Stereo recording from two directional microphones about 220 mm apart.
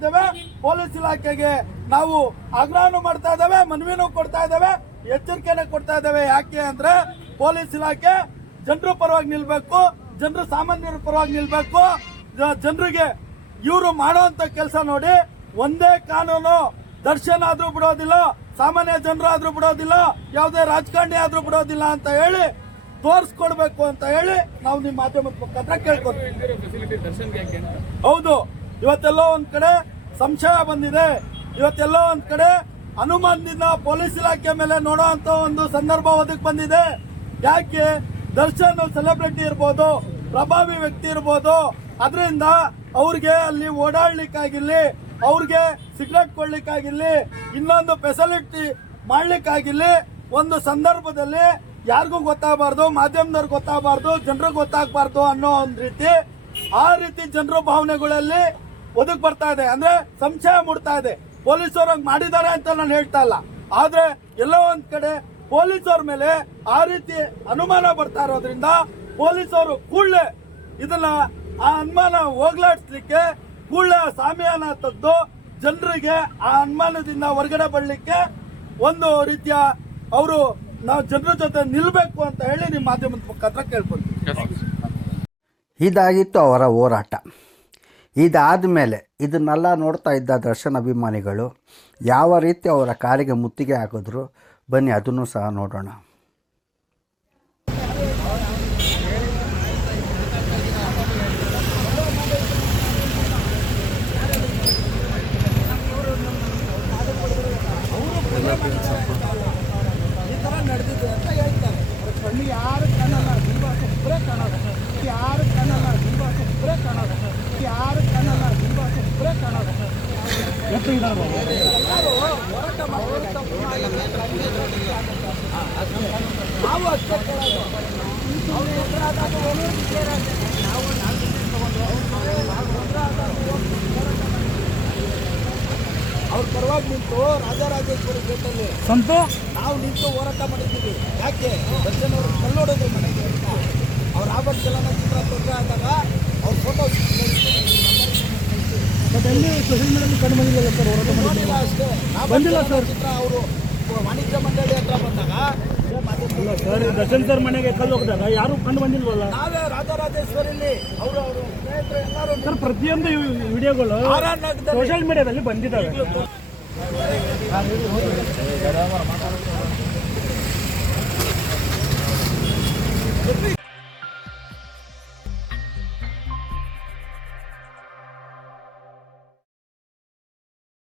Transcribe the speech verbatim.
Police ಇಲಾಖೆಗೆ ನಾವು ಆಗ್ರಹನೂ ಮಾಡ್ತಾ ಇದ್ದೇವೆ, ಮನವಿನೂ ಕೊಡ್ತಾ ಇದ್ದೇವೆ, ಎಚ್ಚರಿಕೆನ ಕೊಡ್ತಾ ಇದ್ದೇವೆ. ಯಾಕೆ ಅಂದ್ರೆ ಪೊಲೀಸ್ ಇಲಾಖೆ ಜನರ ಪರವಾಗಿ ನಿಲ್ಬೇಕು, ಜನರು ಸಾಮಾನ್ಯರ ಪರವಾಗಿ ನಿಲ್ಬೇಕು. ಜನರಿಗೆ ಇವರು ಮಾಡುವಂತ ಕೆಲಸ ನೋಡಿ, ಒಂದೇ ಕಾನೂನು ದರ್ಶನ್ ಆದ್ರೂ ಬಿಡೋದಿಲ್ಲ, ಸಾಮಾನ್ಯ ಜನರು ಆದ್ರೂ ಬಿಡೋದಿಲ್ಲ, ಯಾವುದೇ ರಾಜಕಾರಣಿ ಆದ್ರೂ ಬಿಡೋದಿಲ್ಲ ಅಂತ ಹೇಳಿ ತೋರಿಸ್ಕೊಡ್ಬೇಕು ಅಂತ ಹೇಳಿ ನಾವು ನಿಮ್ಮ ಮಾಧ್ಯಮದ ಮುಖಾಂತರ ಕೇಳ್ಕೊತೀವಿ. ಹೌದು, ಇವತ್ತೆಲ್ಲೋ ಒಂದ್ ಕಡೆ ಸಂಶಯ ಬಂದಿದೆ, ಇವತ್ತೆಲ್ಲೋ ಒಂದ್ ಕಡೆ ಅನುಮಾನದಿಂದ ಪೊಲೀಸ್ ಇಲಾಖೆ ಮೇಲೆ ನೋಡುವಂತ ಒಂದು ಸಂದರ್ಭ ಒದಗಿ ಬಂದಿದೆ. ಯಾಕೆ ದರ್ಶನ್ ಸೆಲೆಬ್ರಿಟಿ ಇರ್ಬೋದು, ಪ್ರಭಾವಿ ವ್ಯಕ್ತಿ ಇರ್ಬೋದು, ಅದರಿಂದ ಅವ್ರಿಗೆ ಅಲ್ಲಿ ಓಡಾಡ್ಲಿಕ್ಕಾಗಿರ್ಲಿ, ಅವ್ರಿಗೆ ಸಿಗರೇಟ್ ಕೊಡ್ಲಿಕ್ಕಾಗಿರ್ಲಿ, ಇನ್ನೊಂದು ಫೆಸಿಲಿಟಿ ಮಾಡ್ಲಿಕ್ಕಾಗಿರ್ಲಿ, ಒಂದು ಸಂದರ್ಭದಲ್ಲಿ ಯಾರಿಗೂ ಗೊತ್ತಾಗಬಾರ್ದು, ಮಾಧ್ಯಮದವ್ರಿಗೆ ಗೊತ್ತಾಗಬಾರ್ದು, ಜನರಿಗೆ ಗೊತ್ತಾಗಬಾರ್ದು ಅನ್ನೋ ಒಂದ್ ರೀತಿ ಆ ರೀತಿ ಜನರ ಭಾವನೆಗಳಲ್ಲಿ ಒದಗಿ ಬರ್ತಾ ಇದೆ. ಅಂದ್ರೆ ಸಂಶಯ ಮೂಡ್ತಾ ಇದೆ. ಪೊಲೀಸರು ಮಾಡಿದ್ದಾರೆ ಅಂತ ನಾನು ಹೇಳ್ತಾ ಇಲ್ಲ, ಆದ್ರೆ ಎಲ್ಲೋ ಒಂದ್ ಕಡೆ ಪೊಲೀಸರ ಮೇಲೆ ಆ ರೀತಿ ಅನುಮಾನ ಬರ್ತಾ ಇರೋದ್ರಿಂದ ಪೊಲೀಸರು ಕೂಡಲೇ ಇದನ್ನ ಆ ಅನುಮಾನ ಹೋಗ್ಲಾಡಿಸ್ಲಿಕ್ಕೆ ಕೂಡಲೇ ಸಾಮ್ಯಾನ ತೆಗೆದು ಜನರಿಗೆ ಆ ಅನುಮಾನದಿಂದ ಹೊರಗಡೆ ಬರಲಿಕ್ಕೆ ಒಂದು ರೀತಿಯ ಅವರು ನಾವು ಜನರ ಜೊತೆ ನಿಲ್ಬೇಕು ಅಂತ ಹೇಳಿ ನಿಮ್ಮ ಮಾಧ್ಯಮದ ಮುಖಾಂತರ ಕೇಳ್ಕೊಂತೀವಿ. ಇದಾಗಿತ್ತು ಅವರ ಹೋರಾಟ. ಇದಾದ ಮೇಲೆ ಇದನ್ನೆಲ್ಲ ನೋಡ್ತಾ ಇದ್ದ ದರ್ಶನ್ ಅಭಿಮಾನಿಗಳು ಯಾವ ರೀತಿ ಅವರ ಕಾಲಿಗೆ ಮುತ್ತಿಗೆ ಹಾಕಿದ್ರು, ಬನ್ನಿ ಅದನ್ನು ಸಹ ನೋಡೋಣ. ಈ ಥರ ನಡೆದಿದೆ ಅಂತ ಹೇಳ್ತಾರೆ. ಕಣ್ಣು ಯಾರು ಕಾಣಲ್ಲ, ಒಬ್ಬರೇ ಕಾಣೋದು, ಯಾರು ಕಾಣಲ್ಲ, ಒಬ್ಬರೇ ಕಾಣೋದು, ಯಾರು ಕಾಣಲ್ಲ, ಒಬ್ಬರೇ ಕಾಣೋದು. ಹೋರಾಟ ನಾವು ಅಷ್ಟೇ ಕೇಳೋದು. ಅವ್ರ ಹೆಸರು ಆದಾಗ ನಾವು ನಾಲ್ಕು ತಗೊಂಡು ಅವ್ರ ಪರವಾಗಿ ನಿಂತು ರಾಜರಾಜೇಶ್ವರಿ ಗೇಟಲ್ಲಿ ಸಂತು ನಾವು ನಿಂತು ಹೋರಾಟ ಮಾಡಿದ್ದೀವಿ. ಯಾಕೆ ದರ್ಶನ್ ಅವರು ಕಲ್ಲೋಡೋದು ಮನೆಗೆ ಅಂತ ಅವ್ರ ಆಭರಣ ಚಲನಚಿತ್ರ ತೊಂದರೆ ಆದಾಗ ಅವ್ರ ಫೋಟೋ ಕಂಡು ಬಂದಿಲ್ಲ ಸರ್, ಹೋರಾಟ ಮಾಡಿಲ್ಲ ಅಷ್ಟೇ ಬಂದಿಲ್ಲ ಸರ್. ಚಿತ್ರ ಅವರು ವಾಣಿಜ್ಯ ಮಂಡಳಿ ಹತ್ರ ಬಂದಾಗ ಸರ್ ದರ್ಶನ್ ಸರ್ ಮನೆಗೆ ಕಲ್ಲು ಹೋಗಿದಾಗ ಯಾರು ಕಂಡು ಬಂದಿಲ್ವಲ್ಲ. ನಾವೇ ರಾಜರಾಜೇಶ್ವರಿಲಿ ಅವರು ಅವರು ಸ್ನೇಹಿತರು ಎಲ್ಲರೂ ಸರ್ ಪ್ರತಿಯೊಂದು ವಿಡಿಯೋಗಳು ಸೋಷಿಯಲ್ ಮೀಡಿಯಾದಲ್ಲಿ ಬಂದಿದ್ದಾವೆ.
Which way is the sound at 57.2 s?
20° right (ahead or behind).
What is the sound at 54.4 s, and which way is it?
A man's voice, 15° right (ahead or behind).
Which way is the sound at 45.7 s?
20° right (ahead or behind).